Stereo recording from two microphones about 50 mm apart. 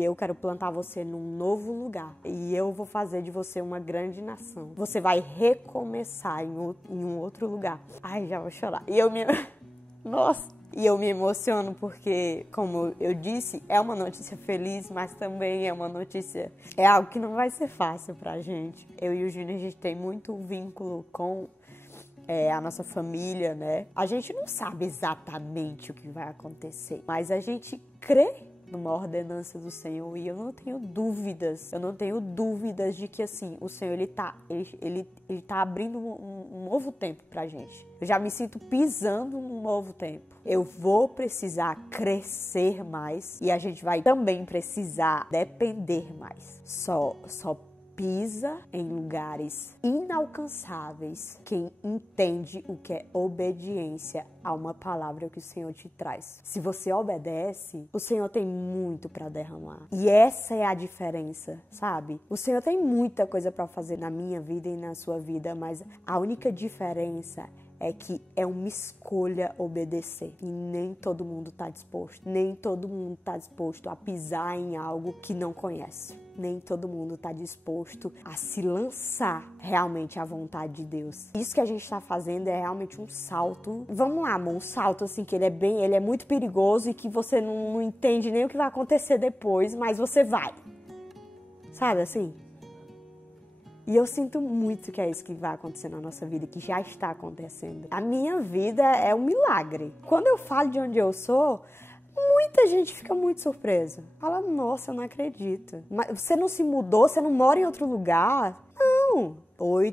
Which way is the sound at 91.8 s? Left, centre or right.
Left.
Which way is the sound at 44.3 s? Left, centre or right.
Left.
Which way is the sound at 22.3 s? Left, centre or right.
Left.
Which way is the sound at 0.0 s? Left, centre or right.
Left.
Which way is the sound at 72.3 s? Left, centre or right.
Left.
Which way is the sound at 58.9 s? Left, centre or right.
Left.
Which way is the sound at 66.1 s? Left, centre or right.
Left.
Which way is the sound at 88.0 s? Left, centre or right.
Left.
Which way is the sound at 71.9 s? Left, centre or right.
Left.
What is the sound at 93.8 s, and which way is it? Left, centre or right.
A woman's voice, left.